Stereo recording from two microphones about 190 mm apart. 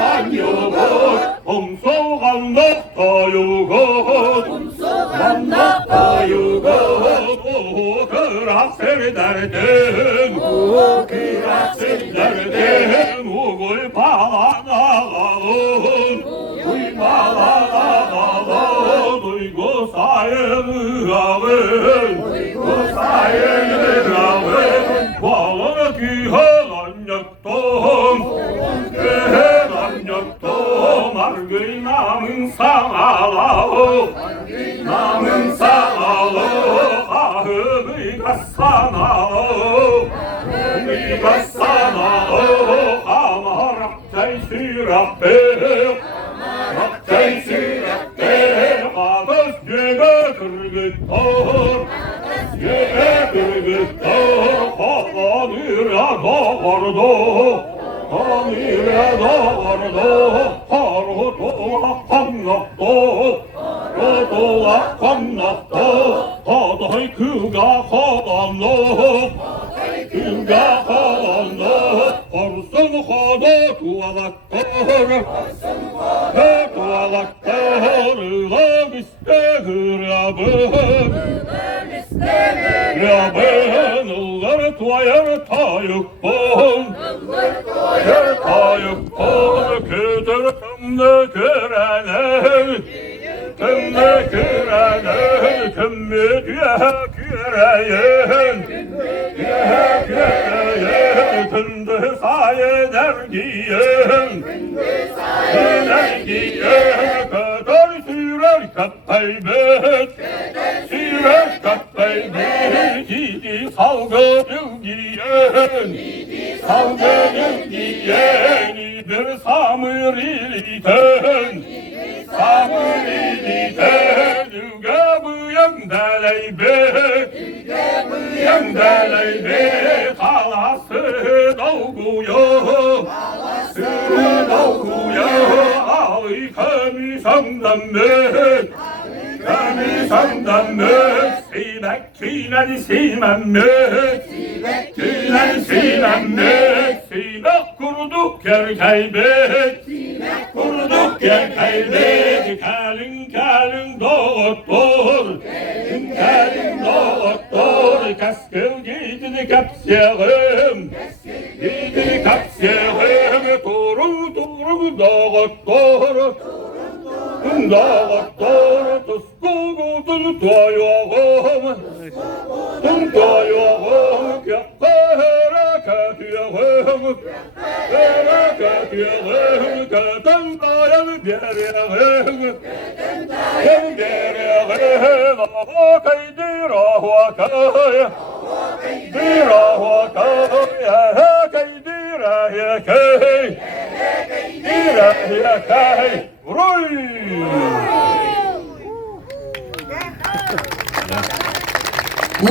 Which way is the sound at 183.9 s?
65° right (ahead or behind).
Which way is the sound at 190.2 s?
20° right (ahead or behind).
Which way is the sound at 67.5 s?
30° right (ahead or behind).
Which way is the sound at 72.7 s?
65° right (ahead or behind).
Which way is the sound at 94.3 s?
15° right (ahead or behind).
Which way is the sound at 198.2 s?
40° left (ahead or behind).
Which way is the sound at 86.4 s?
25° right (ahead or behind).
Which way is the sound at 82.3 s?
5° right (ahead or behind).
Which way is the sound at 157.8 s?
55° right (ahead or behind).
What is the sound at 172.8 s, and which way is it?
Music, 60° right (ahead or behind).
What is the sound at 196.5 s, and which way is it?
Speech, 15° left (ahead or behind).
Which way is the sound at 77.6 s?
35° right (ahead or behind).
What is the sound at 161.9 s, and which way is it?
Music, 65° right (ahead or behind).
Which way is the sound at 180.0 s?
65° right (ahead or behind).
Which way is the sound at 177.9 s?
65° right (ahead or behind).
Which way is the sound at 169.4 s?
60° right (ahead or behind).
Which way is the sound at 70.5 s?
50° right (ahead or behind).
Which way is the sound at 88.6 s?
5° right (ahead or behind).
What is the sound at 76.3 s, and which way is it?
Chant, 50° right (ahead or behind).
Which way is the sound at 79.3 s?
35° right (ahead or behind).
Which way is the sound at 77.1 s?
65° right (ahead or behind).